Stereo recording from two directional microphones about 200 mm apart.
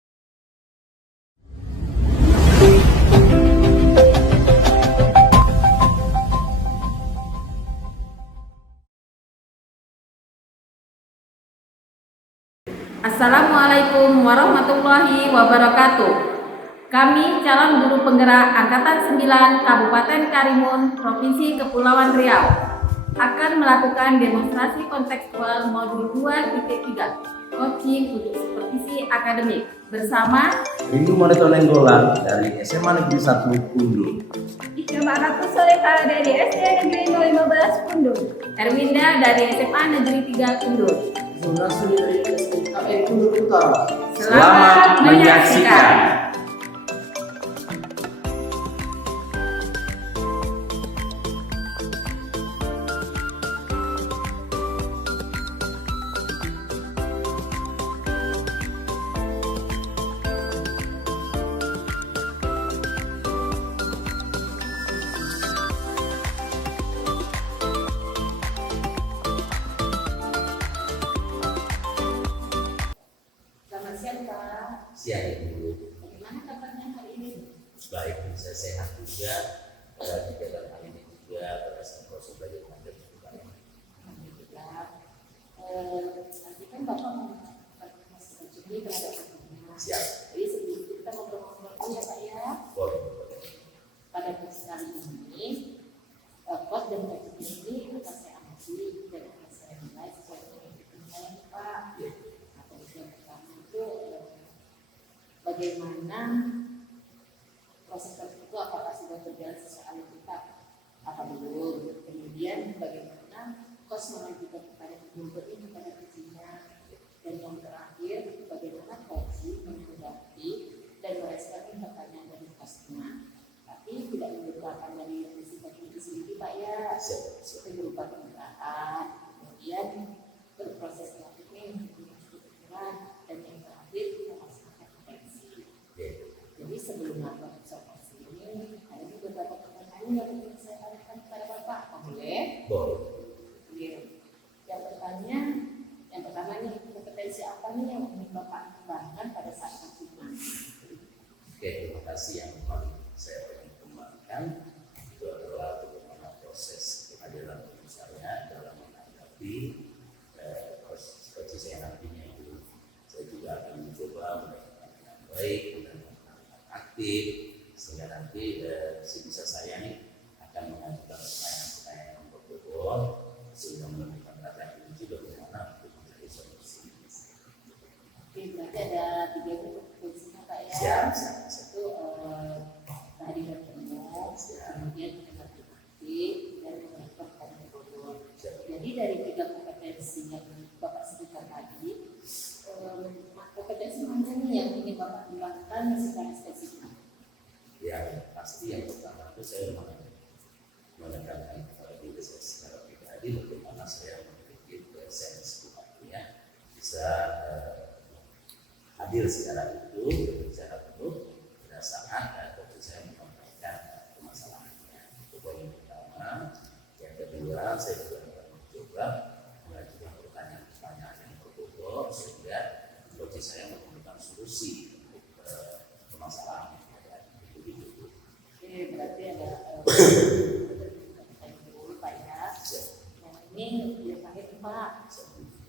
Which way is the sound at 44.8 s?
Centre (ahead or behind).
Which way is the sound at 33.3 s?
20° right (ahead or behind).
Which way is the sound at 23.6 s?
5° left (ahead or behind).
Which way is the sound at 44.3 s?
5° left (ahead or behind).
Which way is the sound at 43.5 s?
20° left (ahead or behind).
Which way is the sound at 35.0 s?
Centre (ahead or behind).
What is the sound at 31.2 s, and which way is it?
Speech, 15° right (ahead or behind).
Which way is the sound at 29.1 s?
5° left (ahead or behind).